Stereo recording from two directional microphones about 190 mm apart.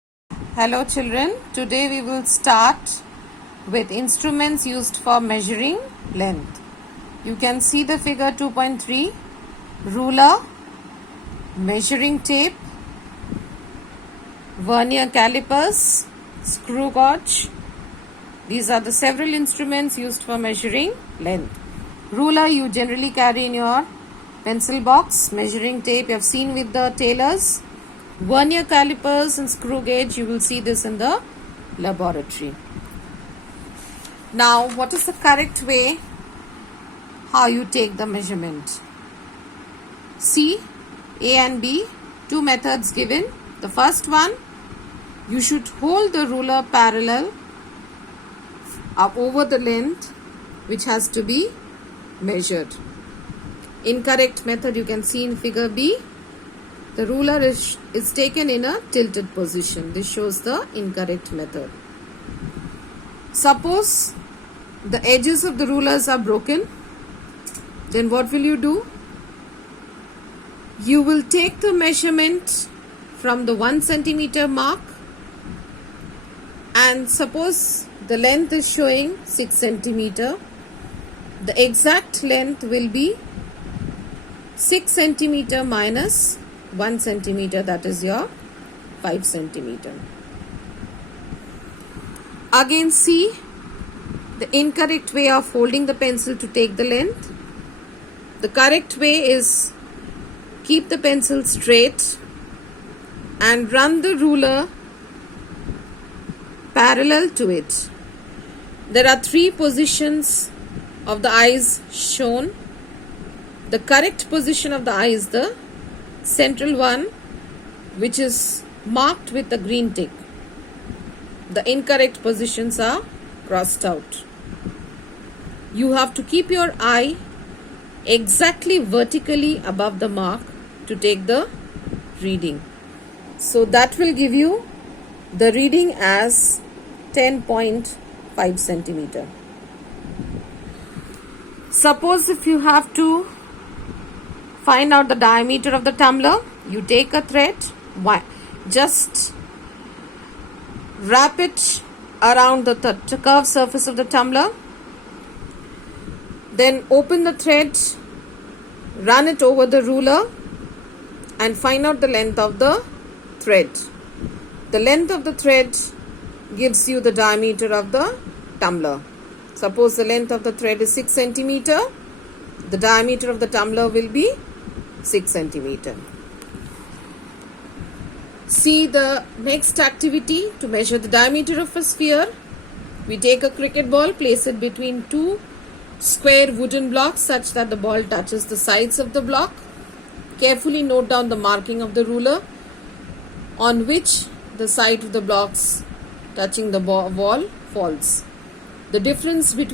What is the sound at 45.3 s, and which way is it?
A woman's voice, 15° left (ahead or behind).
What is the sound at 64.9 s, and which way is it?
A woman's voice, 15° left (ahead or behind).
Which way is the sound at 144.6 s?
10° left (ahead or behind).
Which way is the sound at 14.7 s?
10° left (ahead or behind).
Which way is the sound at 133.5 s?
15° left (ahead or behind).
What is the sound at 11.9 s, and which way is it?
A woman's voice, 15° left (ahead or behind).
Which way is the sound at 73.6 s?
20° left (ahead or behind).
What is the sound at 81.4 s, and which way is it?
A woman's voice, 20° left (ahead or behind).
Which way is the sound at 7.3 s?
15° left (ahead or behind).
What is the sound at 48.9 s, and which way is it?
A woman's voice, 15° left (ahead or behind).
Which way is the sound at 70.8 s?
15° left (ahead or behind).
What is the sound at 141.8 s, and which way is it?
A woman's voice, 10° left (ahead or behind).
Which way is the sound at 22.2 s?
10° left (ahead or behind).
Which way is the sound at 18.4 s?
10° left (ahead or behind).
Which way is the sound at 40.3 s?
20° left (ahead or behind).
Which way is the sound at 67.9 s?
15° left (ahead or behind).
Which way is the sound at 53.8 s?
20° left (ahead or behind).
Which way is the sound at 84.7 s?
20° left (ahead or behind).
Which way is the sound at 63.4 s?
15° left (ahead or behind).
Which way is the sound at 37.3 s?
15° left (ahead or behind).